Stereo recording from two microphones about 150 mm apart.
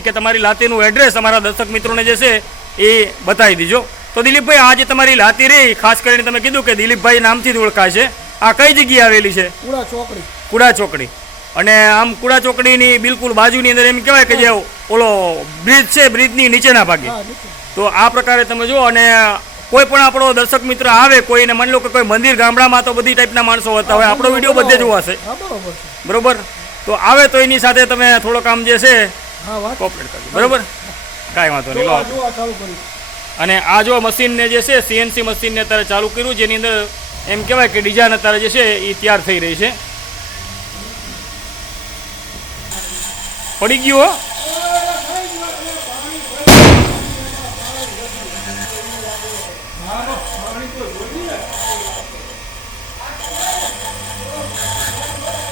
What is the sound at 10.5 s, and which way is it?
Speech, 15° left (ahead or behind).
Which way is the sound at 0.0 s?
25° left (ahead or behind).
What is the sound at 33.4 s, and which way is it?
A man's voice, 10° left (ahead or behind).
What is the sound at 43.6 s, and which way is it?
Speech, 10° left (ahead or behind).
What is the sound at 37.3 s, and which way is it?
Speech, 15° left (ahead or behind).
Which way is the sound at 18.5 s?
25° left (ahead or behind).